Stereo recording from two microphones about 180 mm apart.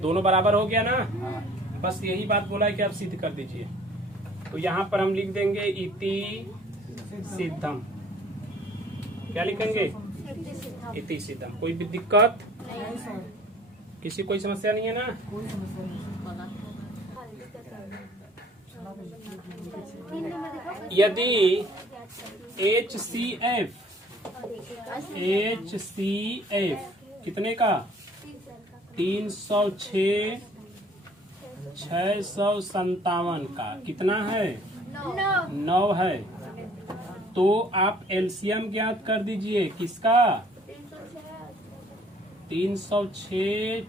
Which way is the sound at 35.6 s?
25° right (ahead or behind).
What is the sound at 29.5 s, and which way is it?
Speech, 25° right (ahead or behind).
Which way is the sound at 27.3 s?
25° right (ahead or behind).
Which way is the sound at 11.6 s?
75° right (ahead or behind).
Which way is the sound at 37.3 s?
30° right (ahead or behind).